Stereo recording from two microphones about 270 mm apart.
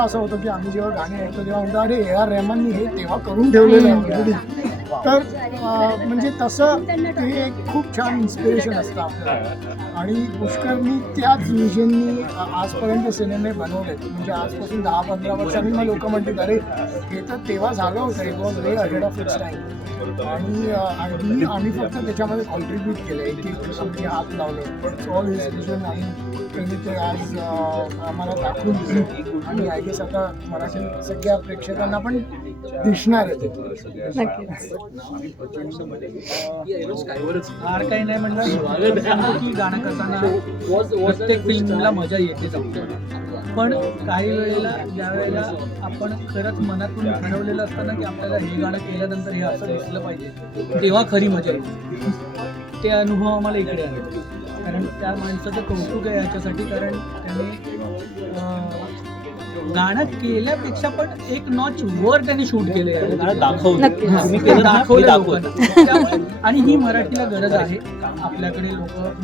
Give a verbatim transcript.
असं होतं की आम्ही जेव्हा गाणी ऐकतो तेव्हा म्हणतो अरे ए आर रेहमाननी हे तेव्हा करून ठेवलेलं आहे ऑलरेडी. तर म्हणजे तसं ते एक खूप छान इन्स्पिरेशन असतं आपल्याला. आणि पुष्करनी त्याच विजननी आजपर्यंत सिनेमे बनवले. म्हणजे आजपासून दहा पंधरा वर्षांनी मग लोक म्हणतात अरे हे तर तेव्हा झालं होतं, it was way ahead of its time. आणि आणि आम्ही फक्त त्याच्यामध्ये कॉन्ट्रीब्यूट केलं, एक एक आमचे हात लावले. ऑल हिज विजन आणि ते आज आम्हाला दाखवून दिली. आणि आय गेस आता मराठी सगळ्या प्रेक्षकांना पण दिसणार आहे ते. फार काही नाही म्हणलं की गाणं करताना प्रत्येक फिल्मला मजा येते जाऊन. पण काही वेळेला ज्या वेळेला आपण खरंच मनातून ठरवलेलं असतं की आपल्याला हे गाणं केल्यानंतर हे असं दिसलं पाहिजे, तेव्हा खरी मजा येते. ते अनुभव आम्हाला इकडे आले. कारण त्या माणसाचं कौतुक आहे याच्यासाठी, कारण त्याने गाणं केल्यापेक्षा पण एक नॉच वर त्यांनी शूट केलं, दाखवलं. त्यामुळे आणि ही मराठीला गरज आहे. आपल्याकडे लोक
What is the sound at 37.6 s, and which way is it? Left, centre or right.
Speech, centre.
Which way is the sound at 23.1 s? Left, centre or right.
Centre.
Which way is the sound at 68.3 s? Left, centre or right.
Centre.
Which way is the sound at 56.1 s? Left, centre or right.
Centre.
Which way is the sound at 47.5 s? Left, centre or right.
Centre.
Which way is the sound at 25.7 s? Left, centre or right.
Centre.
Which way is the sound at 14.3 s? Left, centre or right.
Centre.